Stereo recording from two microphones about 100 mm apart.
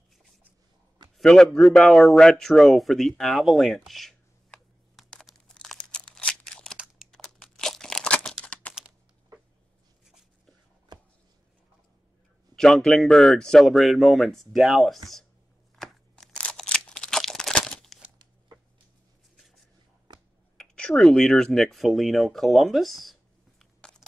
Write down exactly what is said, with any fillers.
Philip Grubauer Retro for the Avalanche. John Klingberg, Celebrated Moments, Dallas. True Leaders, Nick Foligno, Columbus.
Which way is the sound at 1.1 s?
5° left (ahead or behind).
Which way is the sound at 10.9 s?
50° right (ahead or behind).